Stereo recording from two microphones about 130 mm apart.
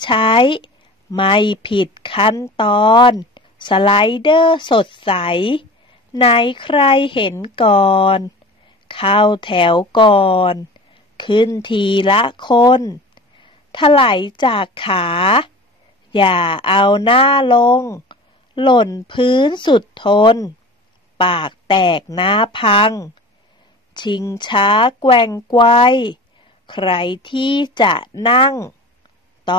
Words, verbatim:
ใช้ไม่ผิดขั้นตอนสไลเดอร์สดใสไหนใครเห็นก่อนเข้าแถวก่อนขึ้นทีละคนถลายจากขาอย่าเอาหน้าลงหล่นพื้นสุดทนปากแตกหน้าพังชิงช้าแกว่งไกวใครที่จะนั่ง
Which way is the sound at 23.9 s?
35° left (ahead or behind).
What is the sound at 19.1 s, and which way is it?
Speech, 40° left (ahead or behind).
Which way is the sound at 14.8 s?
45° left (ahead or behind).